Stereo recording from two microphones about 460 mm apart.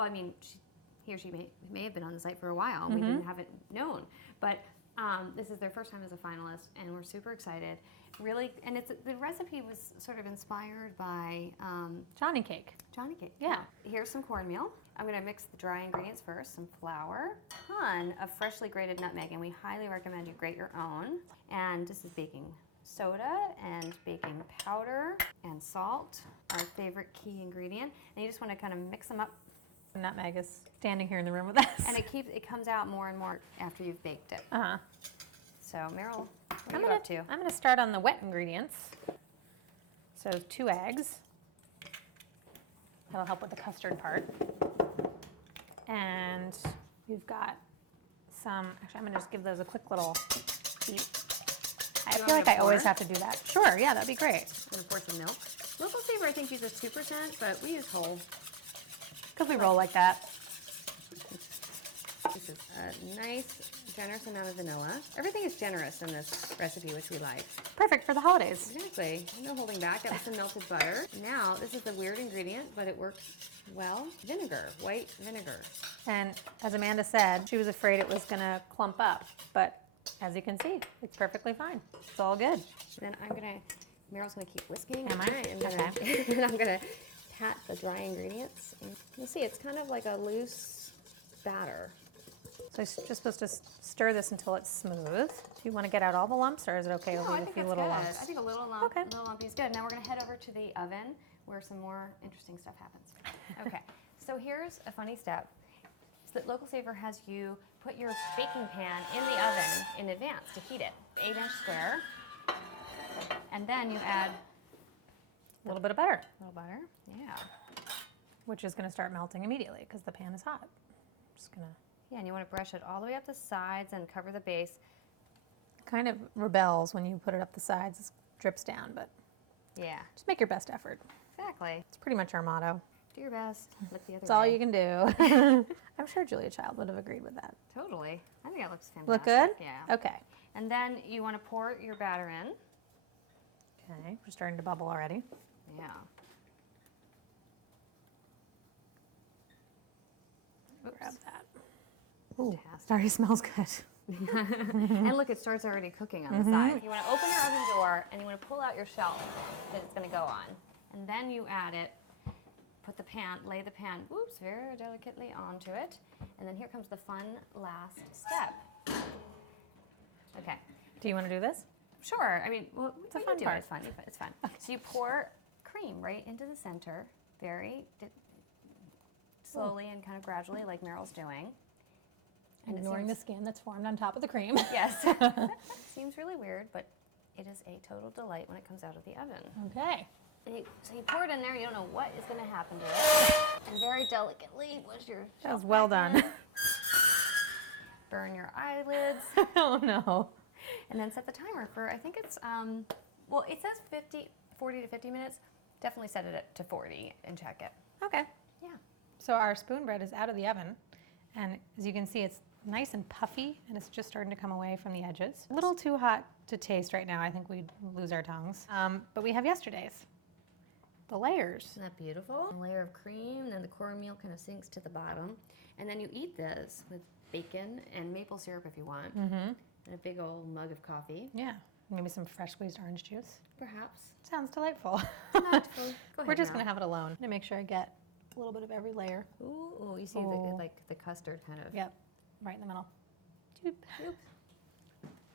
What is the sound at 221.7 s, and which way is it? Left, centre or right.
A woman's voice, left.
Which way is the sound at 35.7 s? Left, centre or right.
Left.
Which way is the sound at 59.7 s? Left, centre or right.
Right.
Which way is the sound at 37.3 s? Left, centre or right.
Right.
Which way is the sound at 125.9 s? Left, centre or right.
Right.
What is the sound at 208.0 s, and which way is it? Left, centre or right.
A woman's voice, right.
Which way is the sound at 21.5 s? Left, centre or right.
Left.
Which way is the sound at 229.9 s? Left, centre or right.
Left.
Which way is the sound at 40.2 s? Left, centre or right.
Right.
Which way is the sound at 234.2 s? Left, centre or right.
Right.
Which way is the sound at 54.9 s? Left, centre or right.
Left.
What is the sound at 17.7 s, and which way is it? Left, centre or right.
A woman's voice, left.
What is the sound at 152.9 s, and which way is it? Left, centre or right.
A woman's voice, right.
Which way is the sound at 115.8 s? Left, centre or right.
Right.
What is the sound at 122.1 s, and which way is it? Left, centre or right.
A woman's voice, left.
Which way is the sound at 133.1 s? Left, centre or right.
Left.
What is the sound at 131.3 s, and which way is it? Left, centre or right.
Speech, left.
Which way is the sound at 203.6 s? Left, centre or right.
Left.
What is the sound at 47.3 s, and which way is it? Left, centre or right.
Speech, right.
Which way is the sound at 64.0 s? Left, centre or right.
Centre.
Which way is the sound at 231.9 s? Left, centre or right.
Right.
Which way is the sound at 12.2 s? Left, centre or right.
Right.